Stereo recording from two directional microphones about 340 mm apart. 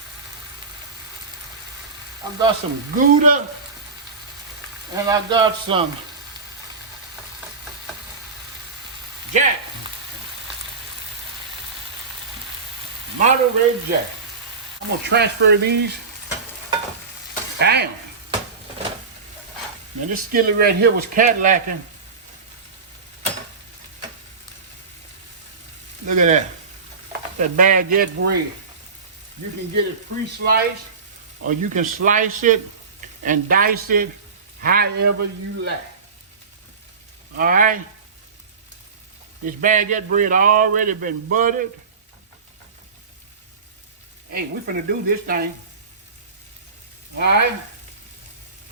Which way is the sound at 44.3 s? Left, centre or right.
Right.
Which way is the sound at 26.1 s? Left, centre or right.
Right.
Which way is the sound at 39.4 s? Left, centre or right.
Right.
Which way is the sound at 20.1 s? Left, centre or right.
Right.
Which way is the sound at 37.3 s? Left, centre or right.
Right.